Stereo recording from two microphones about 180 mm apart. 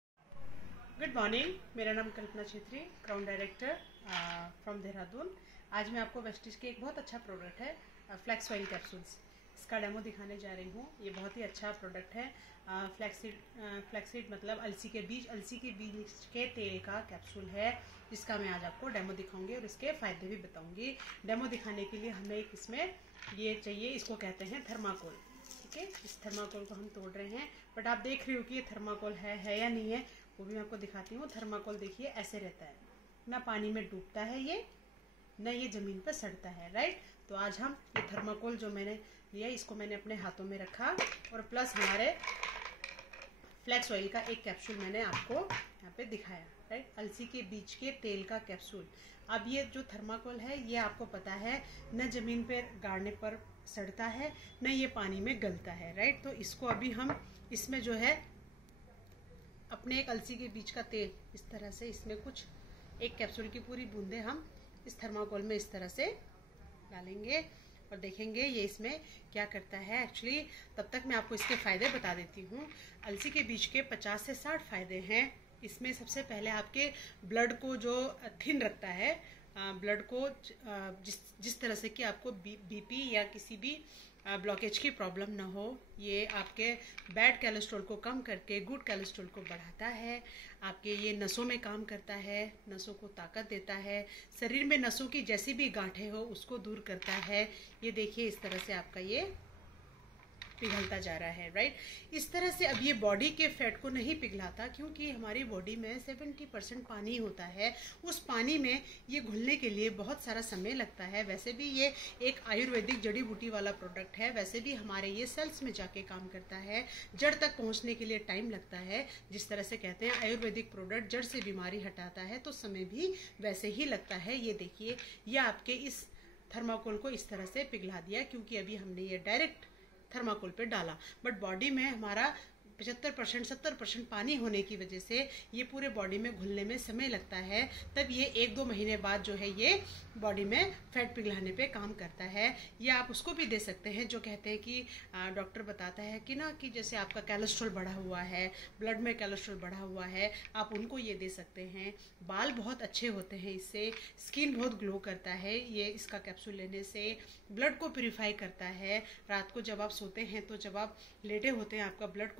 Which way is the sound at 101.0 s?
15° left (ahead or behind).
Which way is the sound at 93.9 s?
20° left (ahead or behind).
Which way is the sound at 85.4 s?
20° left (ahead or behind).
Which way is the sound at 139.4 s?
25° left (ahead or behind).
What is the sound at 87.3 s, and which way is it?
A woman's voice, 20° left (ahead or behind).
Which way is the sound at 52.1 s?
30° left (ahead or behind).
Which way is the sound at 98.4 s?
5° left (ahead or behind).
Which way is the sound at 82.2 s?
25° left (ahead or behind).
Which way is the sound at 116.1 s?
20° left (ahead or behind).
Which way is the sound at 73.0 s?
25° left (ahead or behind).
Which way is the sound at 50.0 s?
30° left (ahead or behind).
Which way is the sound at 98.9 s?
20° left (ahead or behind).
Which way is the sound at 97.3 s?
20° left (ahead or behind).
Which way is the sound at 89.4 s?
15° left (ahead or behind).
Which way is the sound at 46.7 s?
25° left (ahead or behind).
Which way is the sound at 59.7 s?
25° left (ahead or behind).